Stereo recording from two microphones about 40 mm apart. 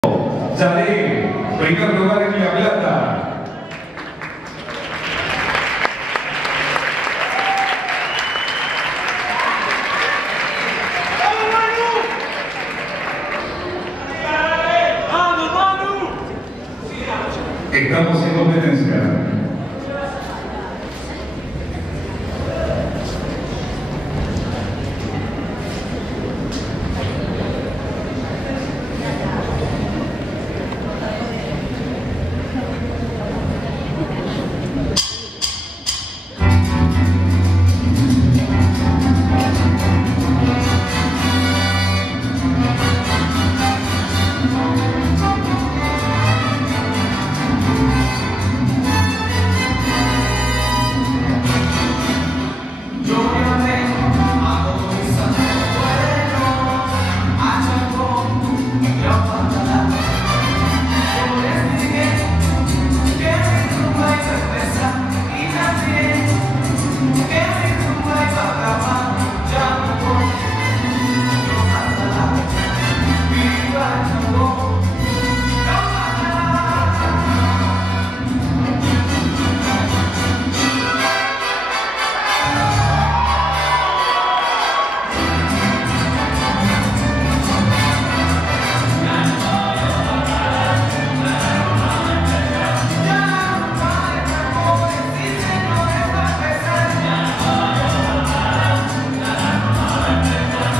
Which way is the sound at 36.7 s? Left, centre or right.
Centre.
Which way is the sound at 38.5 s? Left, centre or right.
Right.